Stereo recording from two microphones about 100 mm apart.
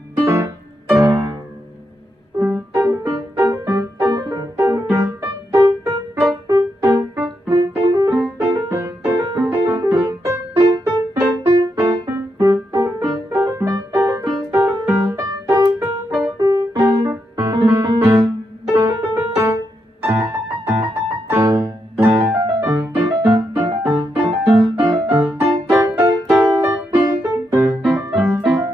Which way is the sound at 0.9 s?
50° right (ahead or behind).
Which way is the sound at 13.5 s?
35° right (ahead or behind).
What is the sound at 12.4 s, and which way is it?
Music, 30° right (ahead or behind).